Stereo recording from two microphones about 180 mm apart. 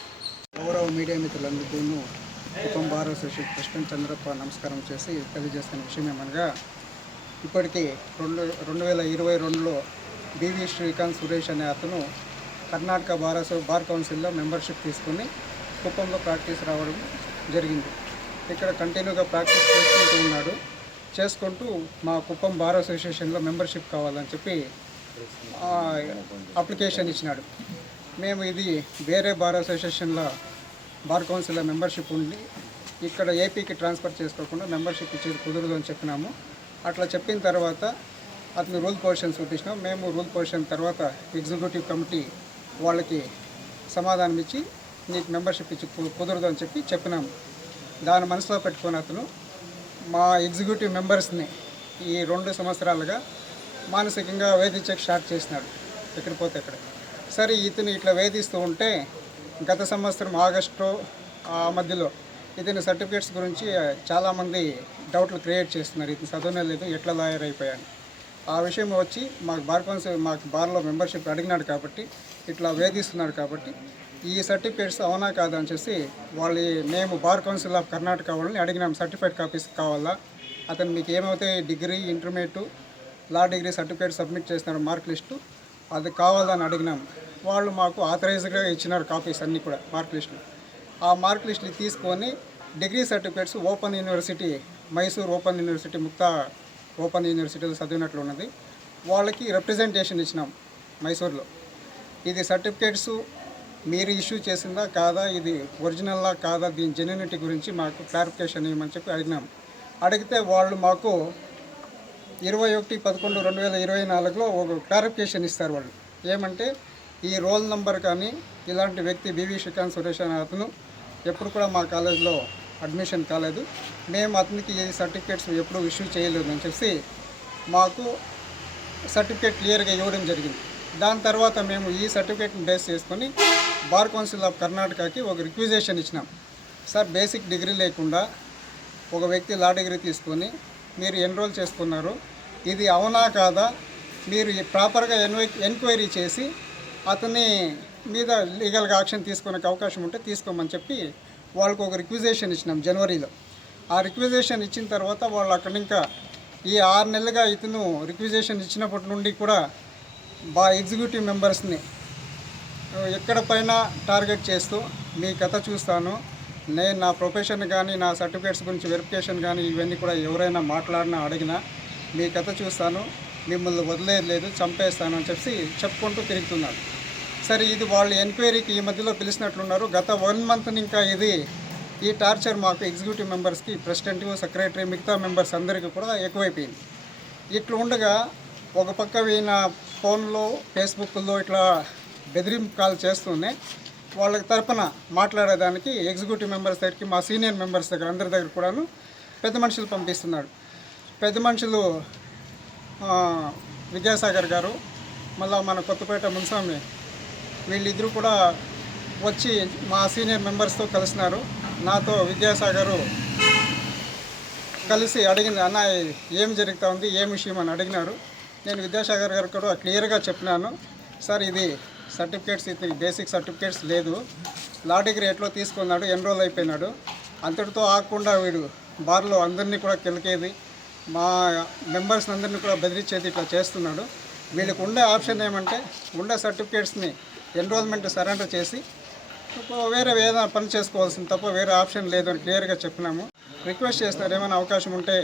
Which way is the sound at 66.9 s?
5° right (ahead or behind).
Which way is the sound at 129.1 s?
5° right (ahead or behind).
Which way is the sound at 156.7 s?
5° right (ahead or behind).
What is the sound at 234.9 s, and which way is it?
Speech, 5° right (ahead or behind).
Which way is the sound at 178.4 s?
5° right (ahead or behind).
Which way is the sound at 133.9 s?
5° right (ahead or behind).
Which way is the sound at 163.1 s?
5° right (ahead or behind).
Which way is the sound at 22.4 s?
5° right (ahead or behind).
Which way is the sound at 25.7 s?
5° right (ahead or behind).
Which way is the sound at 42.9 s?
5° right (ahead or behind).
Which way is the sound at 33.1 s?
5° right (ahead or behind).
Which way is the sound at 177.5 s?
5° right (ahead or behind).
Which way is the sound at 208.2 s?
5° right (ahead or behind).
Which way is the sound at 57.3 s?
5° right (ahead or behind).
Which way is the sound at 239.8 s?
5° right (ahead or behind).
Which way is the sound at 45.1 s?
Centre (ahead or behind).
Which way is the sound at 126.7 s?
5° right (ahead or behind).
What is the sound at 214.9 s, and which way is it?
Speech, 5° right (ahead or behind).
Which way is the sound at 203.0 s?
10° right (ahead or behind).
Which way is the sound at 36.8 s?
5° right (ahead or behind).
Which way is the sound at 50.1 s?
5° right (ahead or behind).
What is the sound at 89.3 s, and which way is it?
Speech, 5° right (ahead or behind).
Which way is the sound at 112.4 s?
5° right (ahead or behind).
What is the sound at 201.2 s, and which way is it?
Speech, 5° right (ahead or behind).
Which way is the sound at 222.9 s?
5° right (ahead or behind).